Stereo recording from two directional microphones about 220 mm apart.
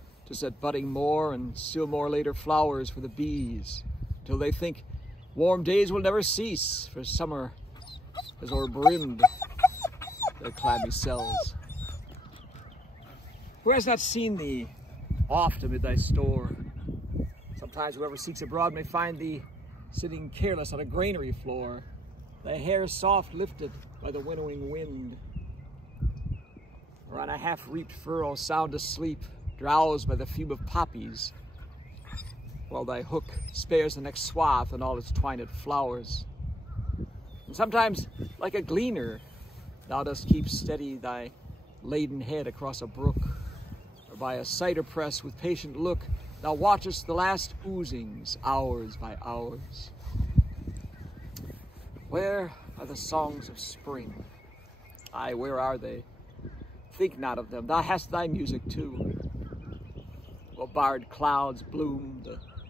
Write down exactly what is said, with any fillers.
to set budding more and still more later flowers for the bees, till they think warm days will never cease, for summer has o'erbrimmed their clammy cells. Who has not seen thee oft amid thy store? Sometimes whoever seeks abroad may find thee sitting careless on a granary floor, thy hair soft lifted by the winnowing wind, or on a half-reaped furrow sound asleep, drowsed by the fume of poppies, while thy hook spares the next swath and all its twined flowers. And sometimes, like a gleaner, thou dost keep steady thy laden head across a brook, or by a cider press with patient look thou watchest the last oozings hours by hours. Where are the songs of spring? Aye, where are they? Think not of them, thou hast thy music too. While barred clouds bloom, the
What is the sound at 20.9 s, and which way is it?
Speech, 25° right (ahead or behind).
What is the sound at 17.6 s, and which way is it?
Speech, 15° right (ahead or behind).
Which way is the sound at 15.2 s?
10° right (ahead or behind).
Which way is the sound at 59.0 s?
25° left (ahead or behind).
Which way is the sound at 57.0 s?
Centre (ahead or behind).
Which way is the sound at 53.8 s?
Centre (ahead or behind).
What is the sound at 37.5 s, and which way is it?
Speech, centre (ahead or behind).